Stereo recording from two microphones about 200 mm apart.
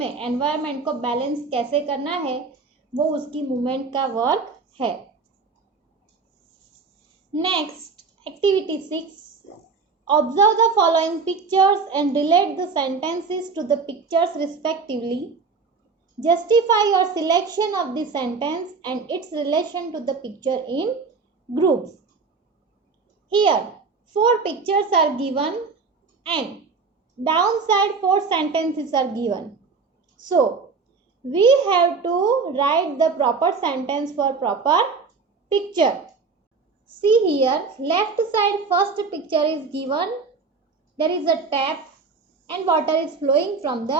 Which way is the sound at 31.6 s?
20° right (ahead or behind).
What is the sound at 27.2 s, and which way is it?
A woman's voice, 20° right (ahead or behind).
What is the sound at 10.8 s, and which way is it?
A child's voice, 20° right (ahead or behind).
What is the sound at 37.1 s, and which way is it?
A woman's voice, 25° right (ahead or behind).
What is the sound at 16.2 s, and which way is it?
A child's voice, 20° right (ahead or behind).